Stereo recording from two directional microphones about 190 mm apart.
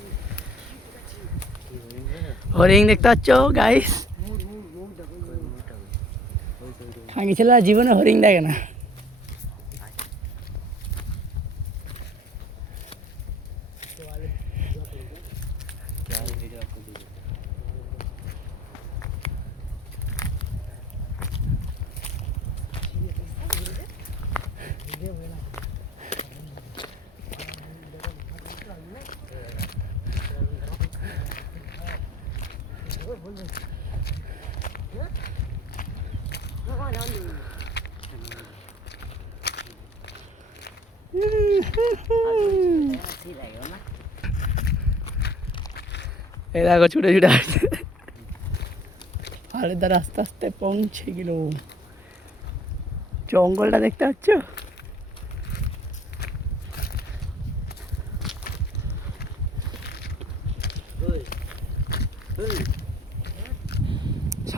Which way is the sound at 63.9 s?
15° right (ahead or behind).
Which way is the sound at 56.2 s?
60° left (ahead or behind).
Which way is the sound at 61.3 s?
45° left (ahead or behind).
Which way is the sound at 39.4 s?
60° left (ahead or behind).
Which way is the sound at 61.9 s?
55° left (ahead or behind).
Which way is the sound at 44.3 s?
40° left (ahead or behind).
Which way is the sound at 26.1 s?
40° left (ahead or behind).